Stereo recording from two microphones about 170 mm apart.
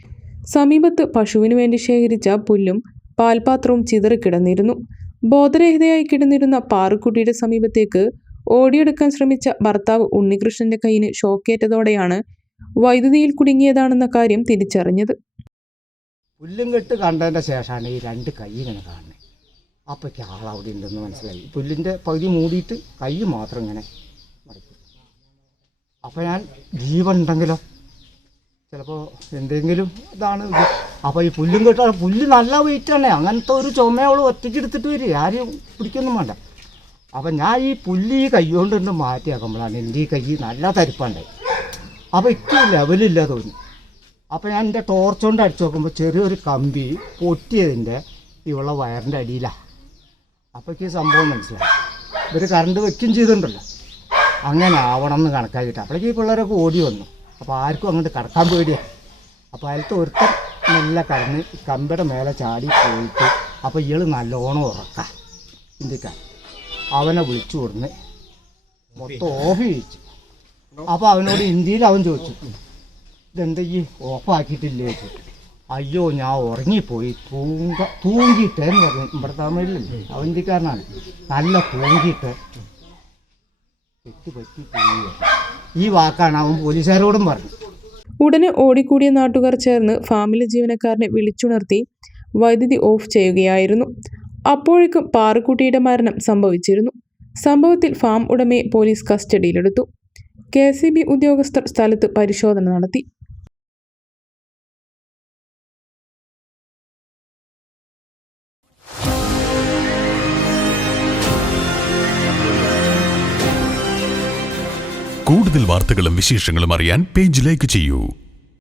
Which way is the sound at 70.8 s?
20° right (ahead or behind).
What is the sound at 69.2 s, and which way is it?
Speech, 25° right (ahead or behind).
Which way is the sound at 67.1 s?
30° right (ahead or behind).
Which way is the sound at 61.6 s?
20° right (ahead or behind).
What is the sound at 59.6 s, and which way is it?
Speech, 20° right (ahead or behind).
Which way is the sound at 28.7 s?
15° right (ahead or behind).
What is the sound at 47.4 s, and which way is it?
Speech, 25° right (ahead or behind).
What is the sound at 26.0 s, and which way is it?
Speech, 20° right (ahead or behind).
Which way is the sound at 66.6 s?
35° right (ahead or behind).